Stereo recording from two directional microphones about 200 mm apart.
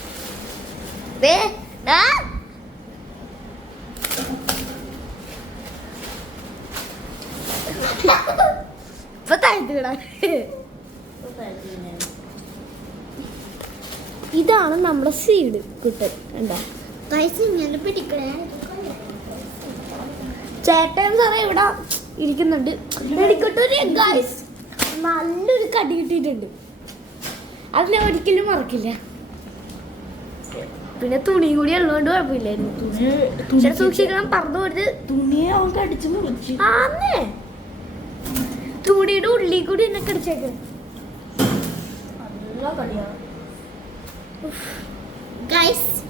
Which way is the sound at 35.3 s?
40° left (ahead or behind).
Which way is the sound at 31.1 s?
5° right (ahead or behind).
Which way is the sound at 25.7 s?
30° right (ahead or behind).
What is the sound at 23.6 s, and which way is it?
A child's voice, 25° right (ahead or behind).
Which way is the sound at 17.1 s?
55° right (ahead or behind).